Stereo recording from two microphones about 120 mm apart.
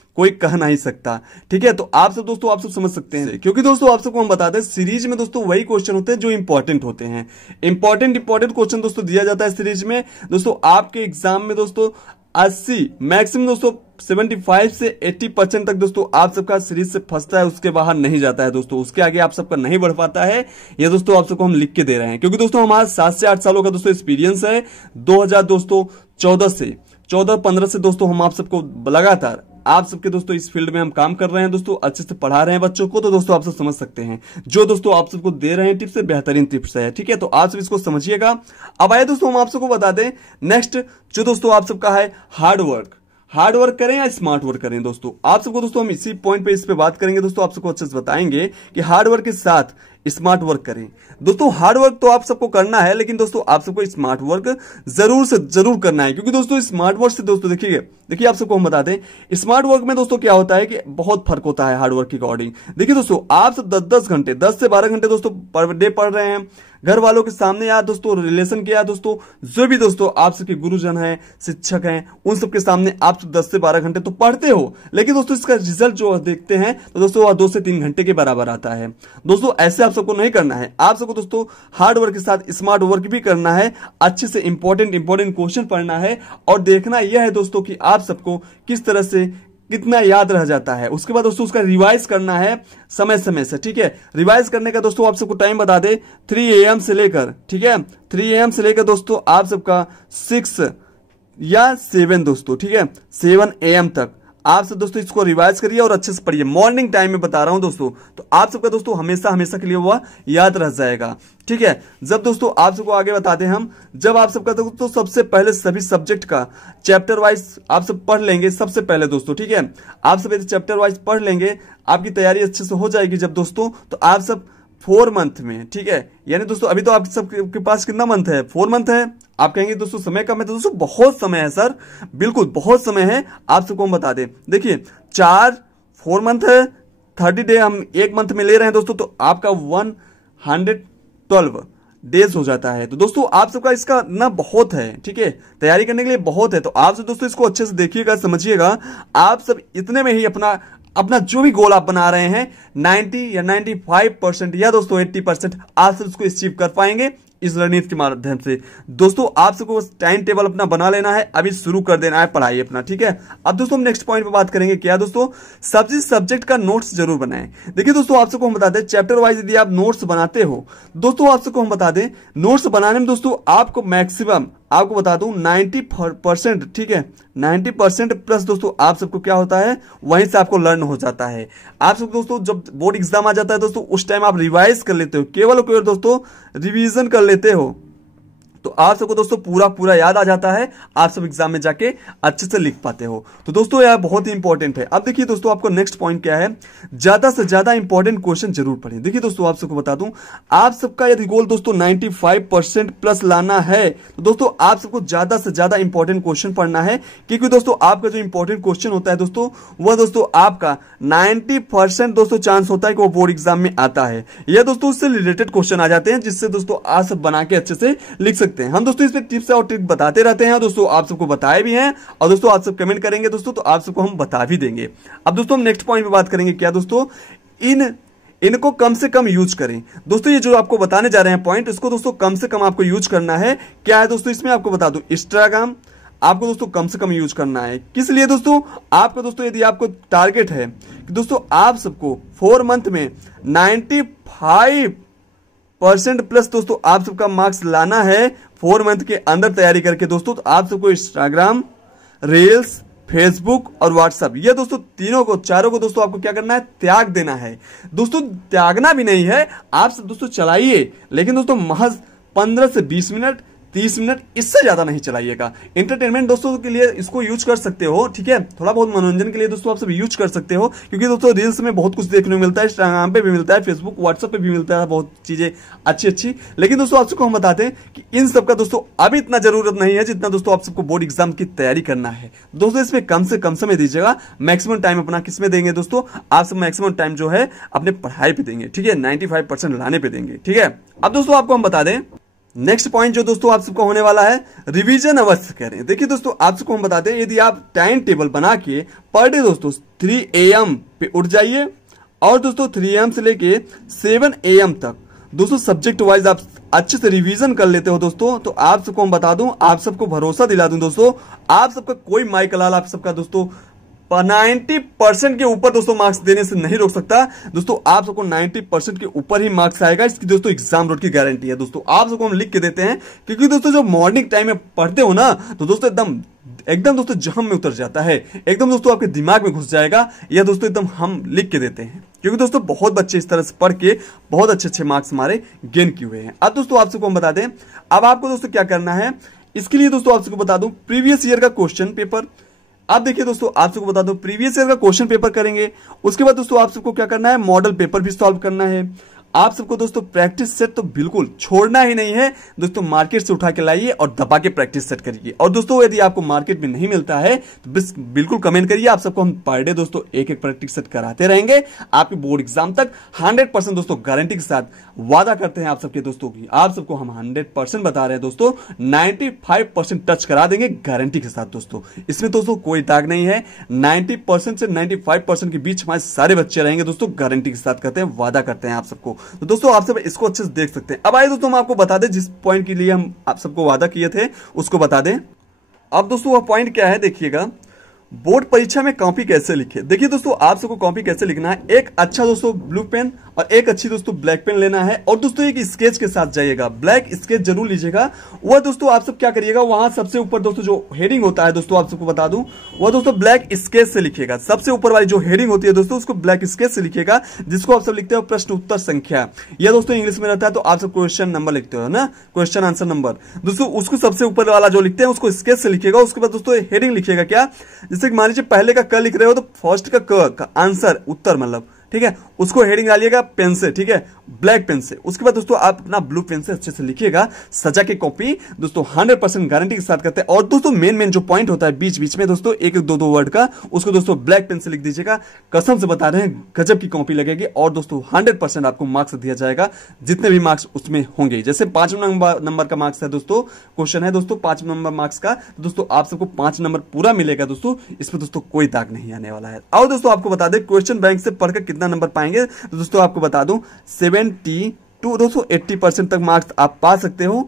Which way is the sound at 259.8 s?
50° right (ahead or behind).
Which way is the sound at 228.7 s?
30° right (ahead or behind).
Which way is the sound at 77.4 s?
50° right (ahead or behind).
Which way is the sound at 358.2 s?
20° right (ahead or behind).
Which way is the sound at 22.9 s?
45° right (ahead or behind).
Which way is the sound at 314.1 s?
25° right (ahead or behind).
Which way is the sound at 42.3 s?
50° right (ahead or behind).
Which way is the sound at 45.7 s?
40° right (ahead or behind).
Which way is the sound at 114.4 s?
35° right (ahead or behind).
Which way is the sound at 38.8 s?
30° right (ahead or behind).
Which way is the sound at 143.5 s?
25° right (ahead or behind).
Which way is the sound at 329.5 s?
40° right (ahead or behind).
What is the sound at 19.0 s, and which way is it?
A man's voice, 35° right (ahead or behind).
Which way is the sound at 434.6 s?
30° right (ahead or behind).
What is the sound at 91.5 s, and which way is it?
Speech, 50° right (ahead or behind).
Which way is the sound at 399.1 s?
40° right (ahead or behind).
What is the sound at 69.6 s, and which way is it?
Speech, 20° right (ahead or behind).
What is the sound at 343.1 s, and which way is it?
Speech, 30° right (ahead or behind).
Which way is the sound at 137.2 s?
25° right (ahead or behind).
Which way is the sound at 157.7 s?
20° right (ahead or behind).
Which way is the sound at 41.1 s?
25° right (ahead or behind).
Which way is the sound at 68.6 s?
40° right (ahead or behind).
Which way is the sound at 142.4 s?
45° right (ahead or behind).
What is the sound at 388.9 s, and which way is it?
Speech, 25° right (ahead or behind).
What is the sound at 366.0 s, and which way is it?
A man's voice, 60° right (ahead or behind).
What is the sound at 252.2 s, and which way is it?
A man's voice, 35° right (ahead or behind).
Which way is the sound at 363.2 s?
35° right (ahead or behind).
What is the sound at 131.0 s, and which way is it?
Speech, 20° right (ahead or behind).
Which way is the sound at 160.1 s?
20° right (ahead or behind).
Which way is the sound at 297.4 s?
35° right (ahead or behind).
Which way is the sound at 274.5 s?
40° right (ahead or behind).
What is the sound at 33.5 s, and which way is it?
Speech, 60° right (ahead or behind).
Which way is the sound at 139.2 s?
35° right (ahead or behind).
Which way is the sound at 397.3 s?
40° right (ahead or behind).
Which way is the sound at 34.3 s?
40° right (ahead or behind).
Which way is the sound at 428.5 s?
40° right (ahead or behind).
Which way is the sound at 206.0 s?
30° right (ahead or behind).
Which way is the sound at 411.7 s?
30° right (ahead or behind).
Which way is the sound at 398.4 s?
20° right (ahead or behind).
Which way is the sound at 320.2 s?
40° right (ahead or behind).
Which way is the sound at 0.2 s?
35° right (ahead or behind).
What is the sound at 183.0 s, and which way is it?
A man's voice, 30° right (ahead or behind).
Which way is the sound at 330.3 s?
25° right (ahead or behind).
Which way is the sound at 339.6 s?
45° right (ahead or behind).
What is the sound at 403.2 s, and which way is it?
Speech, 20° right (ahead or behind).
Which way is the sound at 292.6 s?
30° right (ahead or behind).